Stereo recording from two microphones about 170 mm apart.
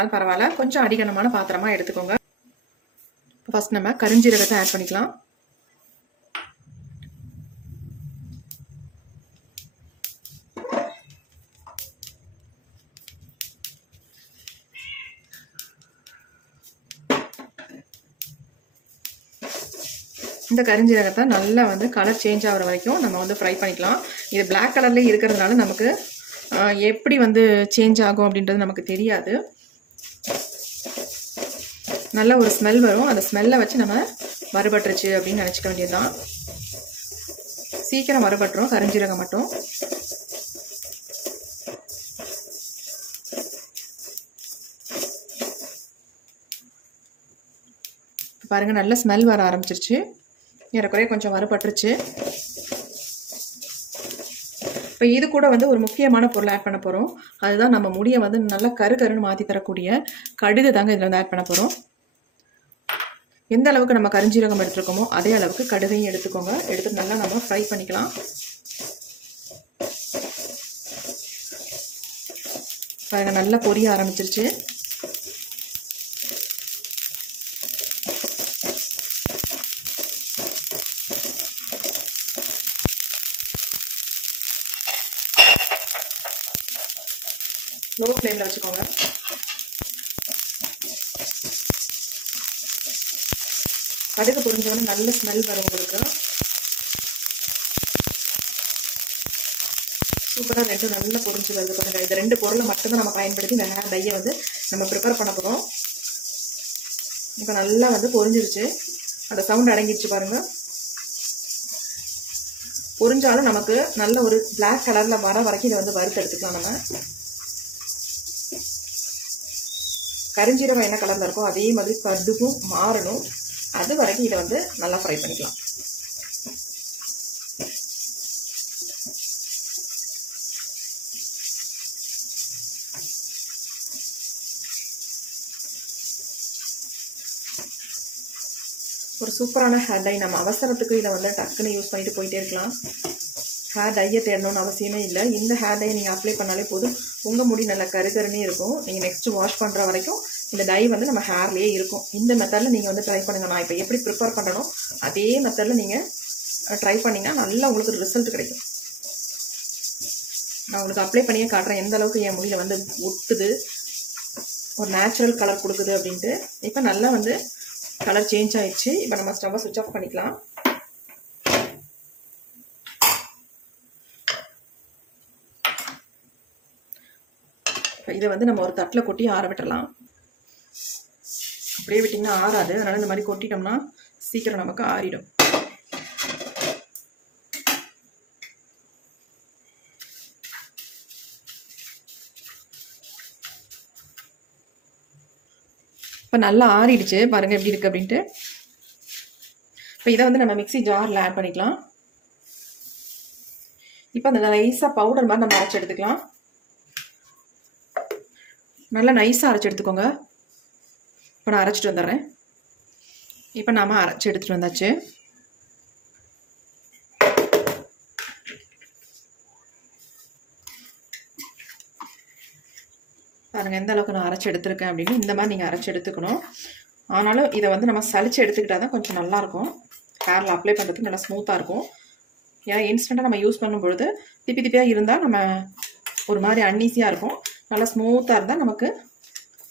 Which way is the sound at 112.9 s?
50° right (ahead or behind).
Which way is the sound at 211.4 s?
60° right (ahead or behind).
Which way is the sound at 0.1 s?
75° right (ahead or behind).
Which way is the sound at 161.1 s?
60° right (ahead or behind).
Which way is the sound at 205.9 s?
40° right (ahead or behind).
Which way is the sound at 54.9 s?
70° right (ahead or behind).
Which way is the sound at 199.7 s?
70° right (ahead or behind).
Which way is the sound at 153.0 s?
45° right (ahead or behind).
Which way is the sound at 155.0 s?
50° right (ahead or behind).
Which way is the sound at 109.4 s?
50° right (ahead or behind).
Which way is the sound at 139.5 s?
45° right (ahead or behind).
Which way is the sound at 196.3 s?
60° right (ahead or behind).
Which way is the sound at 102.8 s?
50° right (ahead or behind).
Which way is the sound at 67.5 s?
65° right (ahead or behind).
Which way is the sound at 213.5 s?
70° right (ahead or behind).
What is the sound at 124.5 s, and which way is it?
Speech, 40° right (ahead or behind).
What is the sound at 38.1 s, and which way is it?
Speech, 60° right (ahead or behind).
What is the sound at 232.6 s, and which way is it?
Speech, 50° right (ahead or behind).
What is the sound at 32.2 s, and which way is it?
Speech, 65° right (ahead or behind).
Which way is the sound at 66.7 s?
45° right (ahead or behind).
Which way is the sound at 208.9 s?
60° right (ahead or behind).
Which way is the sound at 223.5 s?
55° right (ahead or behind).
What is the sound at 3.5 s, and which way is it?
Speech, 65° right (ahead or behind).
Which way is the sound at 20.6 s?
65° right (ahead or behind).